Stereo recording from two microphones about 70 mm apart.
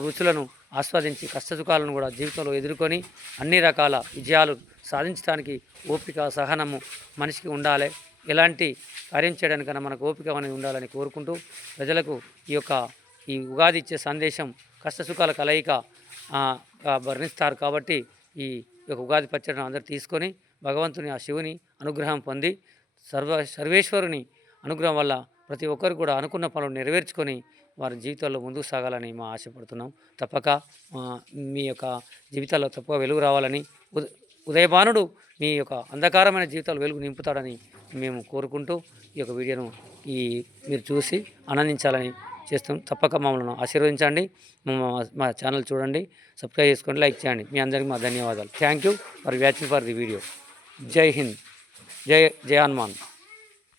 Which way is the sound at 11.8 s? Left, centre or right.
Right.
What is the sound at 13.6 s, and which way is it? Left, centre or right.
Speech, right.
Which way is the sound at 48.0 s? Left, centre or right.
Right.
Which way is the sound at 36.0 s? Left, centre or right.
Right.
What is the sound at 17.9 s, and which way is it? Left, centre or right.
A man's voice, right.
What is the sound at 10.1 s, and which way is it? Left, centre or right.
Speech, right.